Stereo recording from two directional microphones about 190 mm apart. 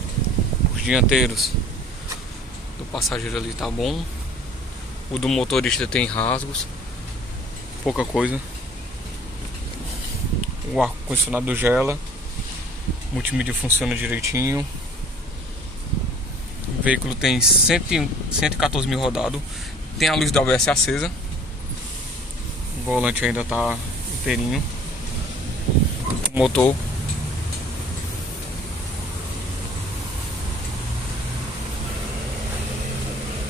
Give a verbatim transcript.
Os dianteiros do passageiro ali tá bom. O do motorista tem rasgos, pouca coisa. O ar-condicionado gela. O multimídia funciona direitinho. O veículo tem cento e quatorze mil rodados. Tem a luz da A B S acesa. O volante ainda tá inteirinho. O motor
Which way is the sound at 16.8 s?
5° right (ahead or behind).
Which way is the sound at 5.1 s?
5° left (ahead or behind).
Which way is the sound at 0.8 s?
5° right (ahead or behind).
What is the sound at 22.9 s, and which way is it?
Speech, 5° right (ahead or behind).